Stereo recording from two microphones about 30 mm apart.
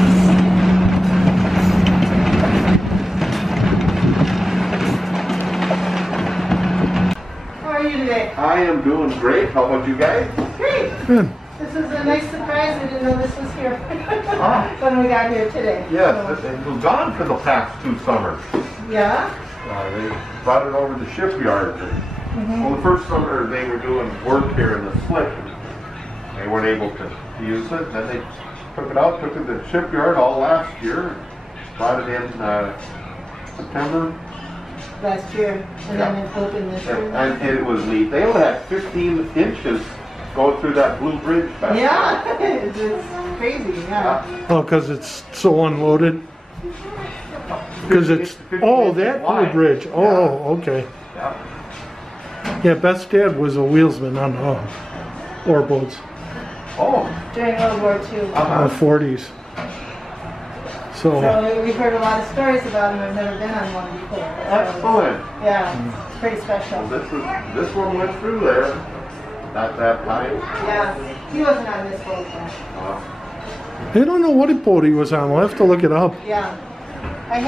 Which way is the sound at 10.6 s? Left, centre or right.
Centre.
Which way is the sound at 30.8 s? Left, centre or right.
Left.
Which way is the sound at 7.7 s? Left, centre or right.
Centre.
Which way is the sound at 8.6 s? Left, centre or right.
Centre.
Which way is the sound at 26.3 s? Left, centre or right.
Centre.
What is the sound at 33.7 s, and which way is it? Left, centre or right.
Speech, centre.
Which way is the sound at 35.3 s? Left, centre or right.
Centre.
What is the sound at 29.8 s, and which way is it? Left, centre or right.
Speech, centre.